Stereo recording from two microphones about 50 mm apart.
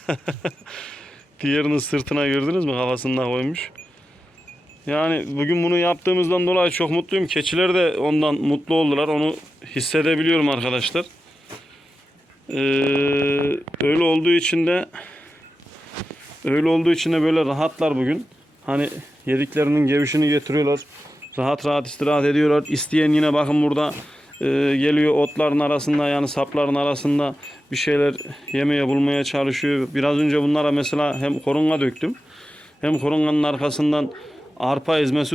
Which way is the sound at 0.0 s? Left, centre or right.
Centre.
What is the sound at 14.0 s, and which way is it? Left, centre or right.
Speech, centre.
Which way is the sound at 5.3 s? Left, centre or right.
Left.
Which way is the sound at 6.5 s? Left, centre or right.
Left.